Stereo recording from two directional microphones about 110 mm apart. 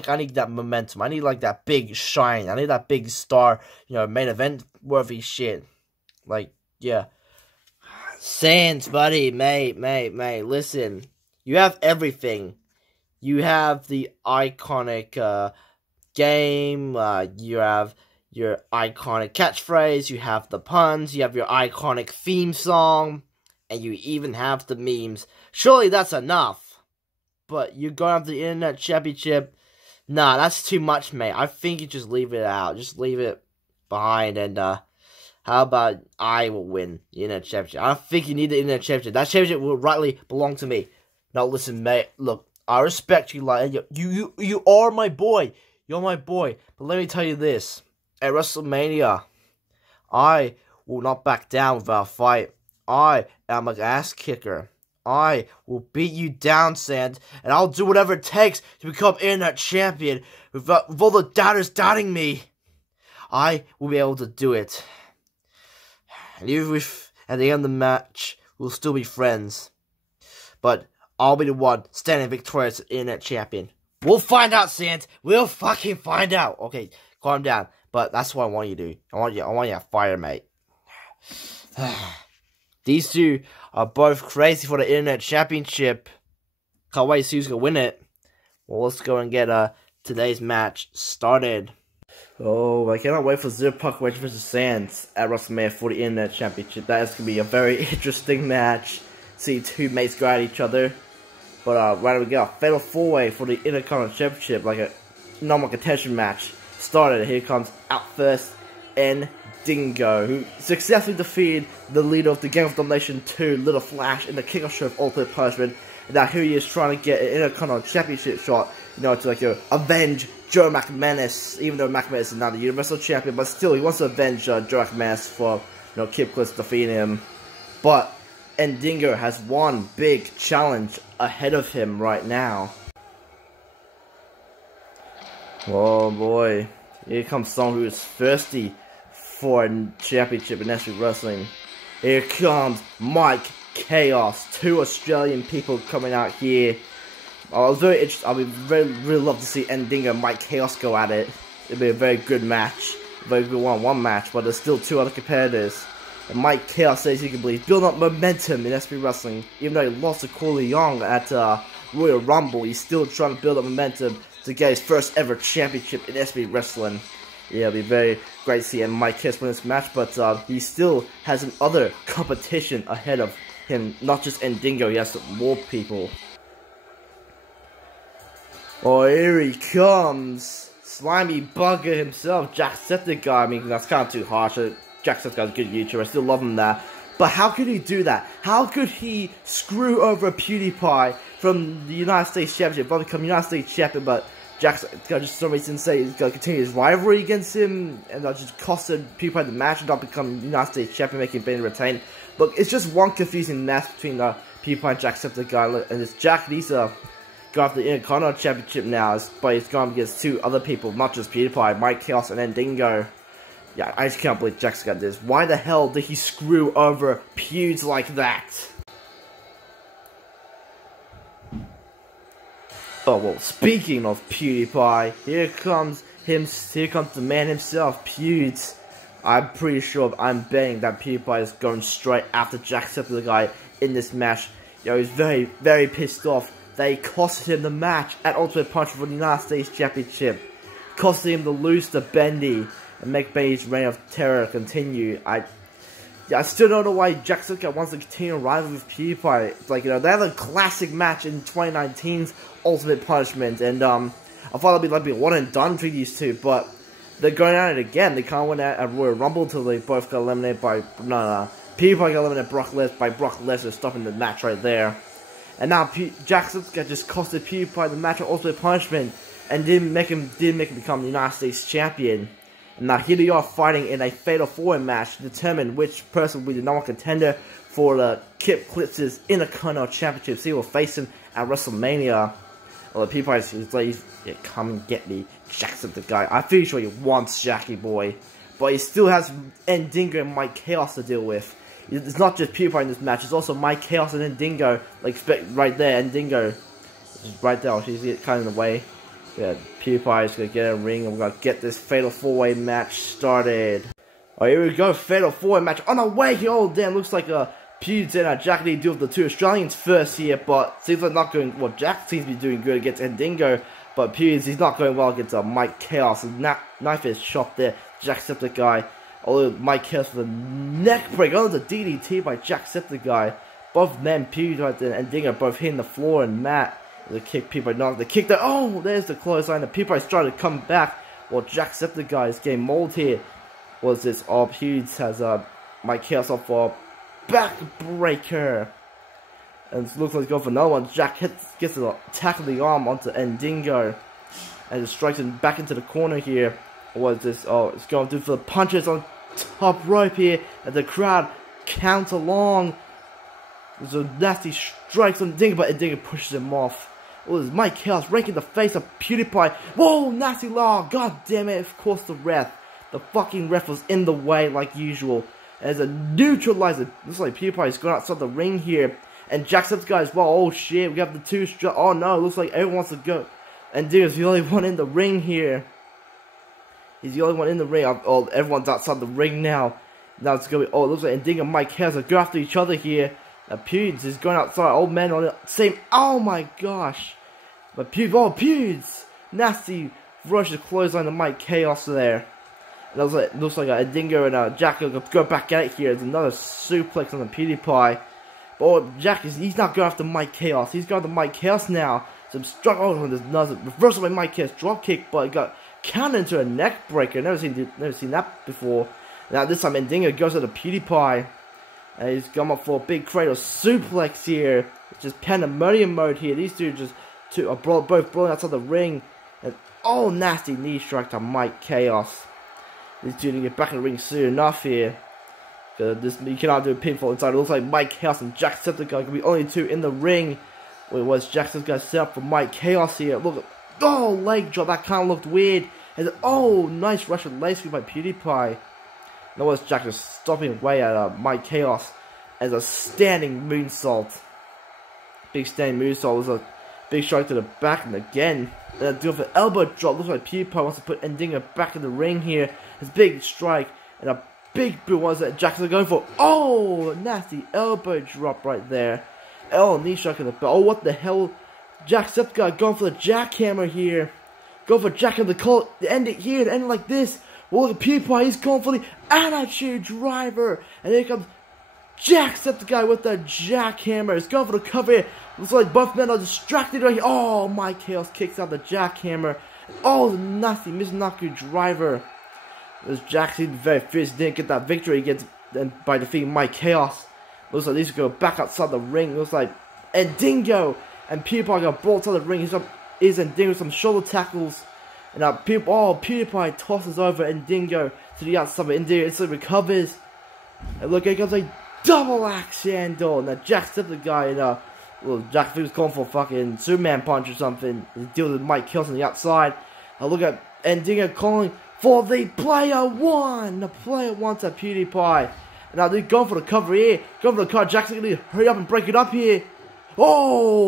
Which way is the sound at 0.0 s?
Centre (ahead or behind).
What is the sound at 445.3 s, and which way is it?
Speech, 15° right (ahead or behind).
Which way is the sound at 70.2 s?
Centre (ahead or behind).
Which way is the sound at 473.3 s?
15° right (ahead or behind).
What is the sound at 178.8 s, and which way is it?
Speech, 20° right (ahead or behind).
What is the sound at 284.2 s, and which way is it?
A man's voice, 15° right (ahead or behind).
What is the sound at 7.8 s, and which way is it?
Speech, 10° right (ahead or behind).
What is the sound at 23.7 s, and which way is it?
Speech, 10° right (ahead or behind).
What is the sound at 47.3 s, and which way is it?
Speech, centre (ahead or behind).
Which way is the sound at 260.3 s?
20° right (ahead or behind).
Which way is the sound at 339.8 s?
15° right (ahead or behind).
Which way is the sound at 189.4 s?
20° right (ahead or behind).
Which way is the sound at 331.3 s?
20° right (ahead or behind).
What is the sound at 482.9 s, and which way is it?
Speech, 15° right (ahead or behind).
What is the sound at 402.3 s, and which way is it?
Speech, 15° right (ahead or behind).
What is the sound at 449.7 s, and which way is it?
Speech, 20° right (ahead or behind).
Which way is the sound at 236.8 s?
20° right (ahead or behind).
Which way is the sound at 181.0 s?
15° right (ahead or behind).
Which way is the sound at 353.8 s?
15° right (ahead or behind).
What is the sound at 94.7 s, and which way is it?
Speech, 15° right (ahead or behind).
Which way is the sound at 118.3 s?
30° right (ahead or behind).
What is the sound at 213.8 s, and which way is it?
A man's voice, 20° right (ahead or behind).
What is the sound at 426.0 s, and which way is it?
Speech, 10° right (ahead or behind).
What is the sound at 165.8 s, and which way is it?
Speech, 20° right (ahead or behind).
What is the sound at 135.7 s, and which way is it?
Speech, 20° right (ahead or behind).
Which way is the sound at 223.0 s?
15° right (ahead or behind).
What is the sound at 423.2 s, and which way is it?
Speech, 10° right (ahead or behind).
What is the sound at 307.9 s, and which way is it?
Speech, 15° right (ahead or behind).